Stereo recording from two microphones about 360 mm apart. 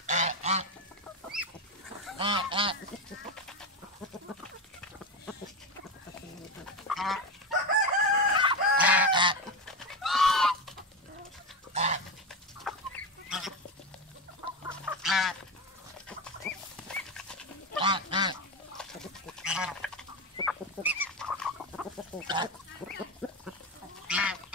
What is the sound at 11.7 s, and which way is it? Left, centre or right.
Goose, centre.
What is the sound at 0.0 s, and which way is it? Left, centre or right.
Goose, centre.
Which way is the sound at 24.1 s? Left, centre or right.
Centre.